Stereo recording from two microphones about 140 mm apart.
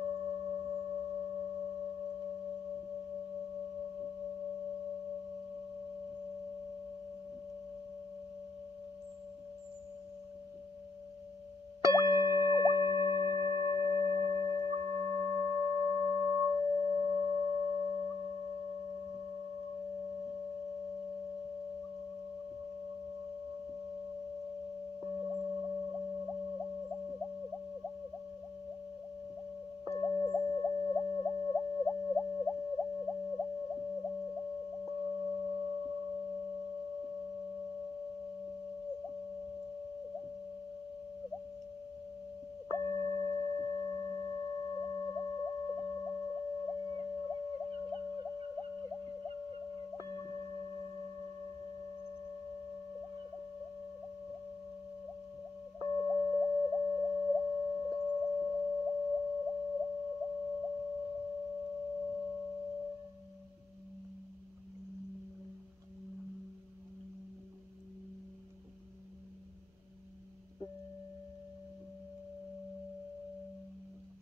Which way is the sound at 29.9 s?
25° left (ahead or behind).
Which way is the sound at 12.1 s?
30° left (ahead or behind).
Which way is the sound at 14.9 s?
25° right (ahead or behind).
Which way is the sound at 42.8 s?
35° left (ahead or behind).